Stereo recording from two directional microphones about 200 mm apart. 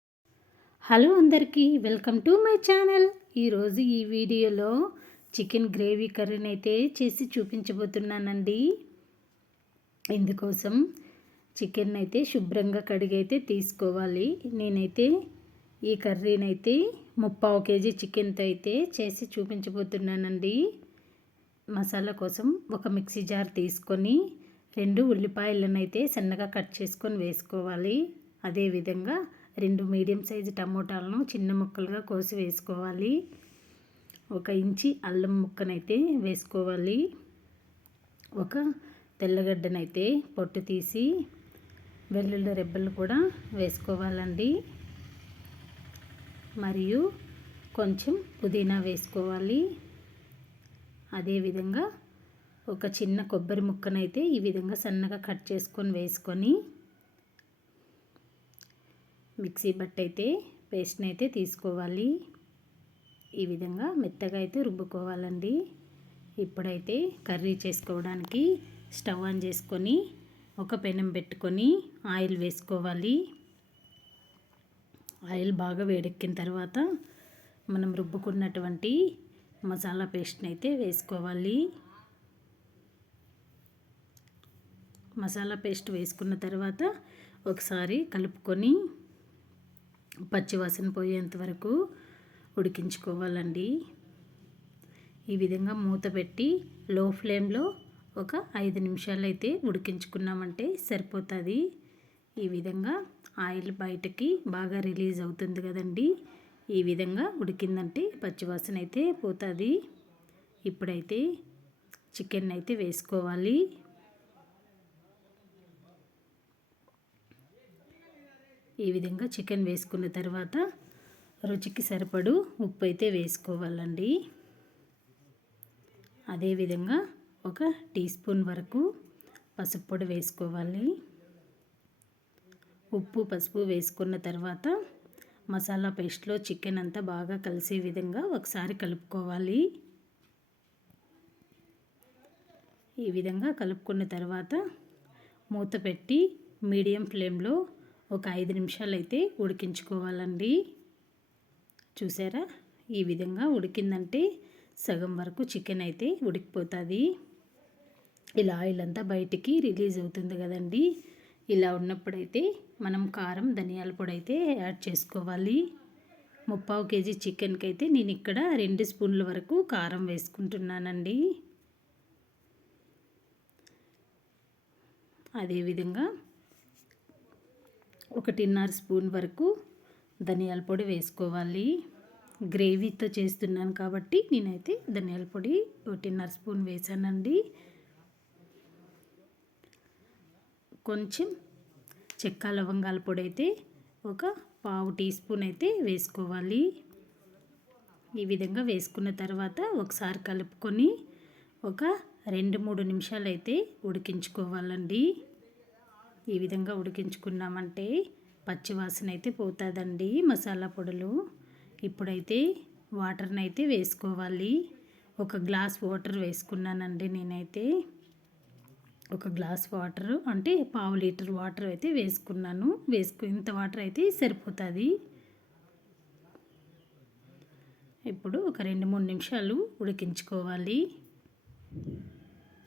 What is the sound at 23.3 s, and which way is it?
A woman's voice, 10° left (ahead or behind).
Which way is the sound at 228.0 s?
Centre (ahead or behind).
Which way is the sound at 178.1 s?
Centre (ahead or behind).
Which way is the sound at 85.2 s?
Centre (ahead or behind).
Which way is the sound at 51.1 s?
10° left (ahead or behind).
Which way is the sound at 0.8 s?
10° left (ahead or behind).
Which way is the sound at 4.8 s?
10° left (ahead or behind).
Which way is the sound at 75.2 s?
Centre (ahead or behind).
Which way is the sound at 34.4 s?
10° left (ahead or behind).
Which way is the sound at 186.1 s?
Centre (ahead or behind).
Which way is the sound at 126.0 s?
Centre (ahead or behind).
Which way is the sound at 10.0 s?
10° left (ahead or behind).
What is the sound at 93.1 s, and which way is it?
A woman's voice, 5° left (ahead or behind).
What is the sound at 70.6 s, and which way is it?
Speech, centre (ahead or behind).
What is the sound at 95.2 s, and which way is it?
A woman's voice, centre (ahead or behind).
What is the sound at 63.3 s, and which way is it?
A woman's voice, 10° left (ahead or behind).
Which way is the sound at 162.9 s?
5° right (ahead or behind).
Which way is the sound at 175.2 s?
Centre (ahead or behind).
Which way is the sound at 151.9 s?
Centre (ahead or behind).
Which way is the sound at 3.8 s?
40° right (ahead or behind).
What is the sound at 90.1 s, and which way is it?
Speech, 5° left (ahead or behind).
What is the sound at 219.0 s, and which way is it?
A woman's voice, centre (ahead or behind).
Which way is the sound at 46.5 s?
10° left (ahead or behind).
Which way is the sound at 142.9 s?
Centre (ahead or behind).